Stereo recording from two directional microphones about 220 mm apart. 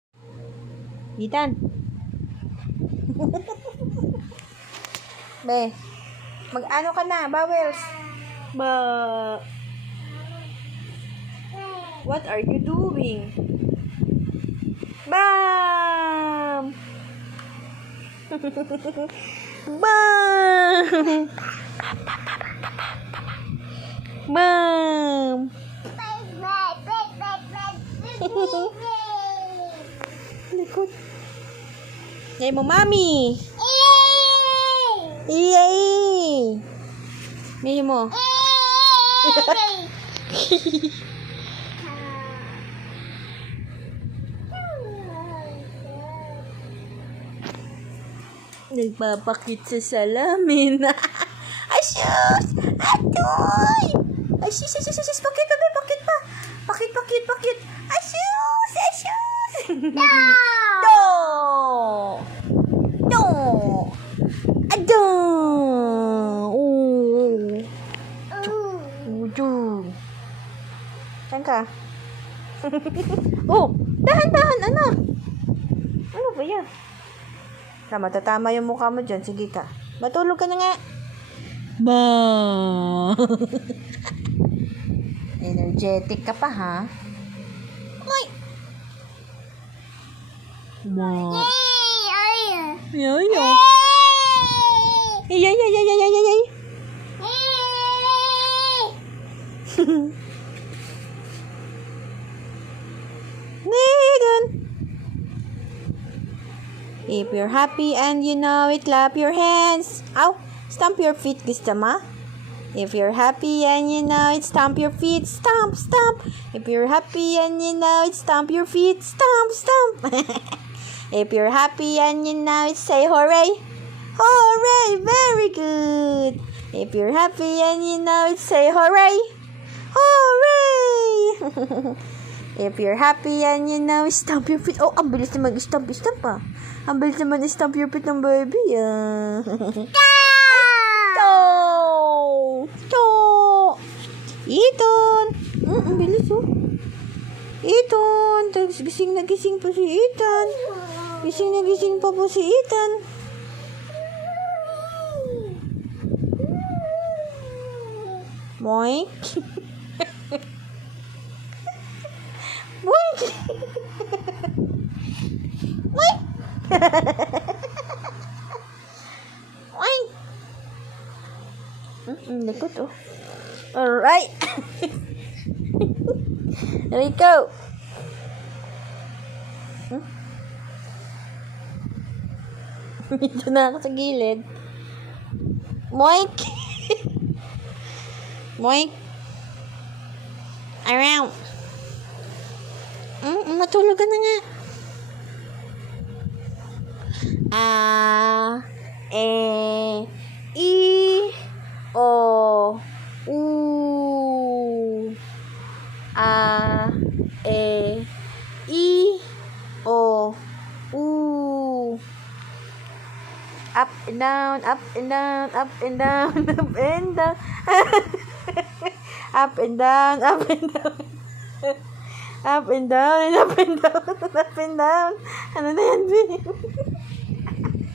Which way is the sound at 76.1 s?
10° right (ahead or behind).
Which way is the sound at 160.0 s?
25° right (ahead or behind).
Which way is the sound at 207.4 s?
25° left (ahead or behind).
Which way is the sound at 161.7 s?
30° right (ahead or behind).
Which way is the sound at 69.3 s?
20° right (ahead or behind).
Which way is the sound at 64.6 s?
15° right (ahead or behind).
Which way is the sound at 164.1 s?
30° right (ahead or behind).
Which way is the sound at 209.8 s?
30° left (ahead or behind).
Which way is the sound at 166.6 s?
10° right (ahead or behind).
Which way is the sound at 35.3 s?
20° right (ahead or behind).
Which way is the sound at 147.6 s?
25° right (ahead or behind).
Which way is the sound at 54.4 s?
15° right (ahead or behind).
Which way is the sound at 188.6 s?
30° right (ahead or behind).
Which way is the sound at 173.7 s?
15° right (ahead or behind).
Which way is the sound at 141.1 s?
15° right (ahead or behind).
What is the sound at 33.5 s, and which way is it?
Child singing, 20° left (ahead or behind).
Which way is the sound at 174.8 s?
Centre (ahead or behind).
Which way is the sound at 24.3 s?
5° right (ahead or behind).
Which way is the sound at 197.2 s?
25° right (ahead or behind).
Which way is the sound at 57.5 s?
10° right (ahead or behind).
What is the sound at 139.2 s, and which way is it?
Speech, 10° right (ahead or behind).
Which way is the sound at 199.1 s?
5° left (ahead or behind).